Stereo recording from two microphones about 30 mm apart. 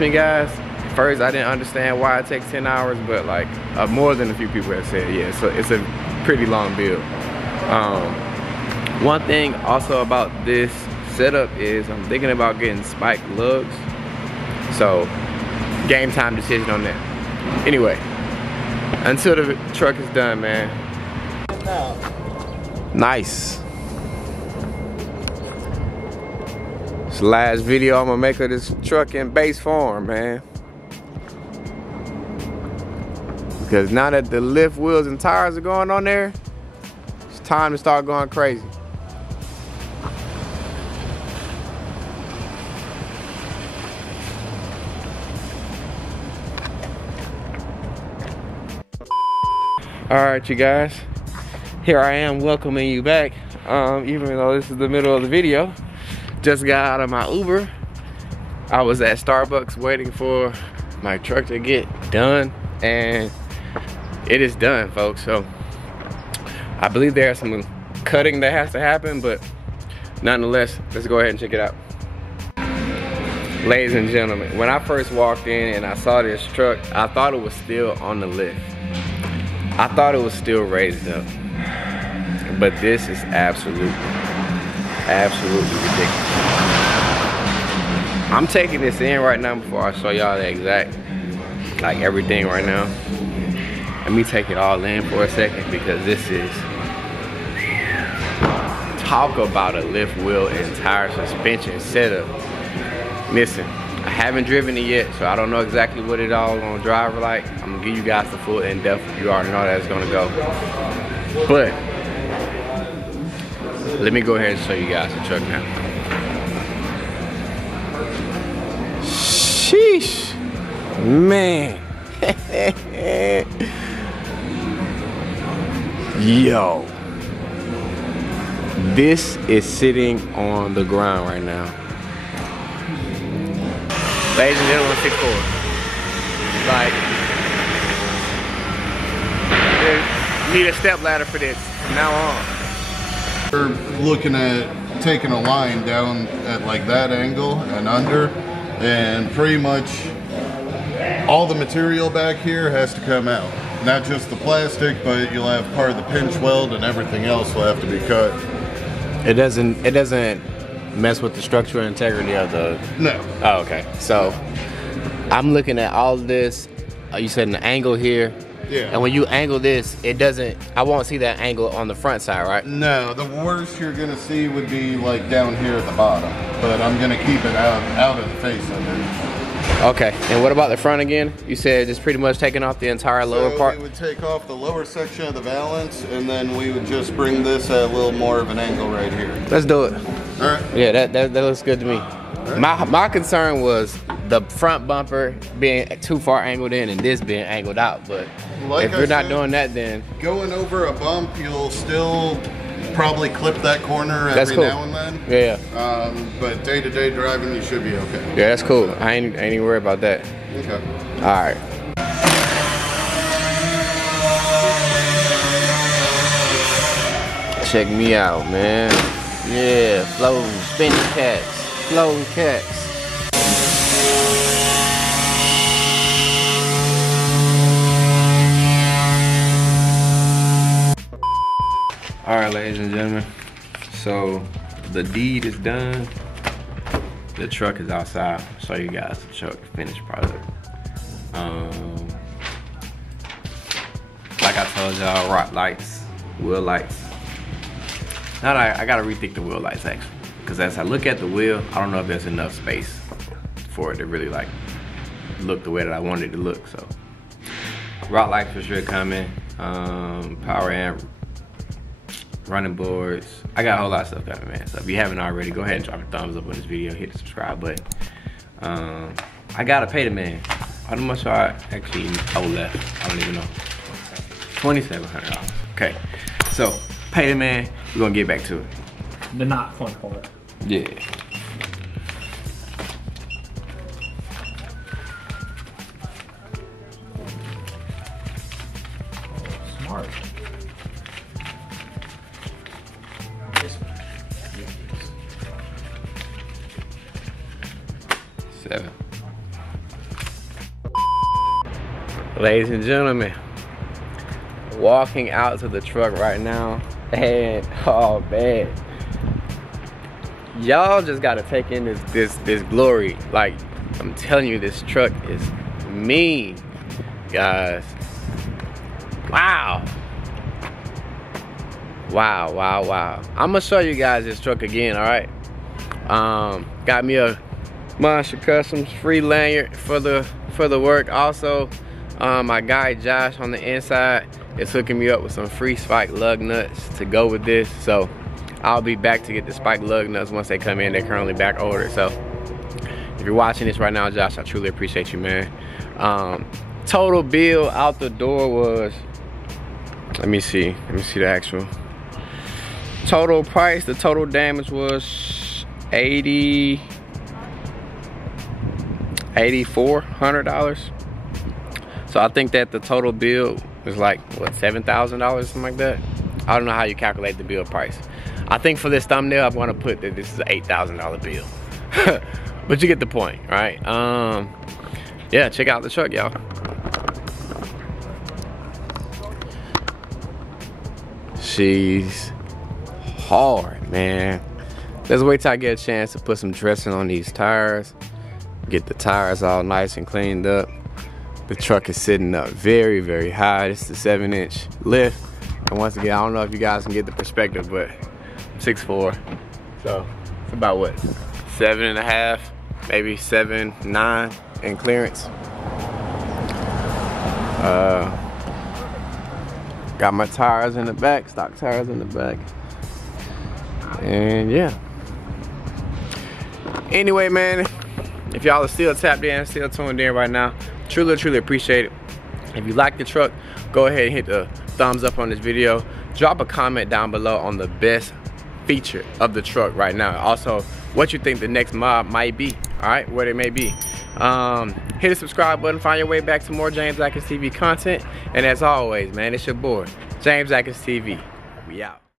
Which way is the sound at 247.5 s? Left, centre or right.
Right.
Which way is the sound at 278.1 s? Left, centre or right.
Centre.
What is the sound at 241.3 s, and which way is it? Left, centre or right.
Speech, centre.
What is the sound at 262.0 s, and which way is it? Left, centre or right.
Speech, centre.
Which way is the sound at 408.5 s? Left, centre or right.
Right.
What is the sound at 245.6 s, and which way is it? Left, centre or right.
Speech, centre.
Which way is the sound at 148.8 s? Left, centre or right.
Centre.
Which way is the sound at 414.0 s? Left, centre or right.
Left.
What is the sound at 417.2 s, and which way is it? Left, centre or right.
Speech, left.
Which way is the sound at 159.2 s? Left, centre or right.
Centre.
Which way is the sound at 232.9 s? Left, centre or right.
Centre.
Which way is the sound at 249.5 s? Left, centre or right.
Centre.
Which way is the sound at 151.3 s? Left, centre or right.
Left.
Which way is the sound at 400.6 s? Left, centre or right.
Centre.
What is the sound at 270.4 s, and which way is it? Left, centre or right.
Speech, centre.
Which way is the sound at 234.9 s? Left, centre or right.
Centre.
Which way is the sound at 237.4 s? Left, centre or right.
Centre.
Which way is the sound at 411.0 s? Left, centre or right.
Left.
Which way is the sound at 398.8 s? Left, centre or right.
Centre.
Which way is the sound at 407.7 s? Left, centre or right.
Left.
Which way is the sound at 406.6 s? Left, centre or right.
Left.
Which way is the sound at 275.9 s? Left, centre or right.
Centre.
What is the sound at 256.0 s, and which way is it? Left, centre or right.
Speech, centre.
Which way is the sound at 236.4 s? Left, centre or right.
Centre.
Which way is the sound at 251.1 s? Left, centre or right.
Centre.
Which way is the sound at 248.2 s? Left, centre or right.
Right.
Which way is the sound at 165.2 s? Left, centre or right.
Centre.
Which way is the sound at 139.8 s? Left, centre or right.
Centre.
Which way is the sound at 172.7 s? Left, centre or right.
Centre.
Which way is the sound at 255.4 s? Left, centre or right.
Centre.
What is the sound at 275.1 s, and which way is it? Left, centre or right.
Speech, centre.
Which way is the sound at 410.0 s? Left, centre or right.
Centre.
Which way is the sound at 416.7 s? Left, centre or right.
Left.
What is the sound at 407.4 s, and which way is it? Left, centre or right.
Music, centre.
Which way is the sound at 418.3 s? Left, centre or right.
Centre.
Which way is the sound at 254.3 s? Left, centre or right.
Centre.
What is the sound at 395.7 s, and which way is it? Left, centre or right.
Speech, left.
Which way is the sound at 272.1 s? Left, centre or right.
Right.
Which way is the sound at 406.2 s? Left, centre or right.
Centre.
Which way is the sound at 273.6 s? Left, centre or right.
Right.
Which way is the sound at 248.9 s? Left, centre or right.
Centre.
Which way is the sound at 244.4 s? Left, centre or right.
Right.